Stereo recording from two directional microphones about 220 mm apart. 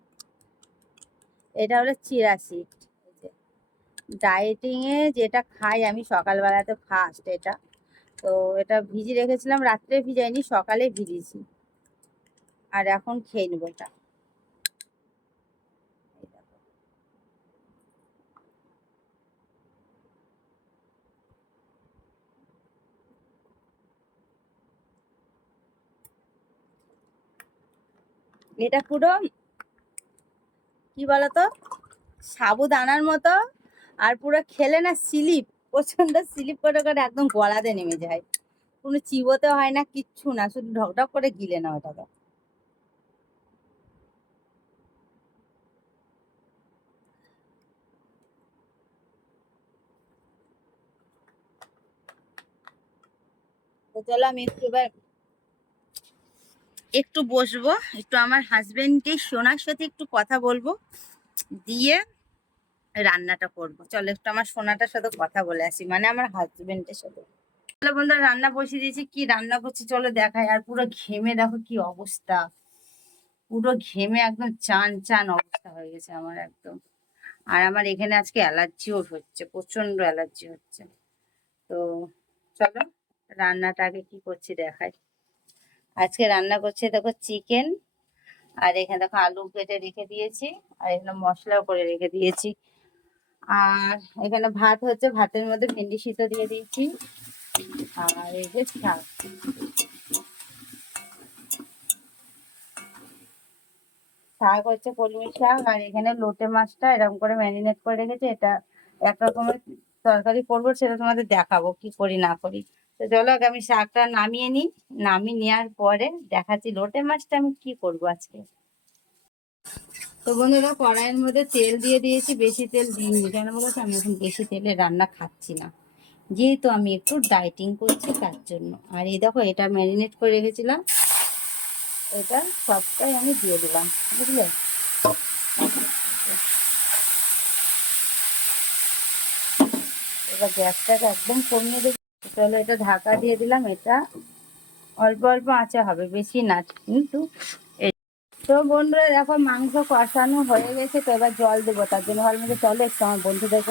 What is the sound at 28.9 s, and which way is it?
Speech, 10° right (ahead or behind).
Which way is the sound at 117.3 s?
5° right (ahead or behind).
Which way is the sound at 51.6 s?
15° left (ahead or behind).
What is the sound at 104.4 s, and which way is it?
Speech, 20° left (ahead or behind).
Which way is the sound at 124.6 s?
20° left (ahead or behind).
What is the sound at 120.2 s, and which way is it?
Speech, 30° left (ahead or behind).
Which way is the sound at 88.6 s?
Centre (ahead or behind).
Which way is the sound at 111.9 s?
5° right (ahead or behind).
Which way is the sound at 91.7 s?
5° right (ahead or behind).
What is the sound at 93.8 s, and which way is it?
Speech, 20° left (ahead or behind).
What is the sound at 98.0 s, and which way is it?
Speech, 20° left (ahead or behind).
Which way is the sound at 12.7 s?
5° right (ahead or behind).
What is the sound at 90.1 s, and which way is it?
A woman's voice, 35° left (ahead or behind).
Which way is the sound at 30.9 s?
Centre (ahead or behind).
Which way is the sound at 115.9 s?
40° left (ahead or behind).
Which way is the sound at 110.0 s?
15° left (ahead or behind).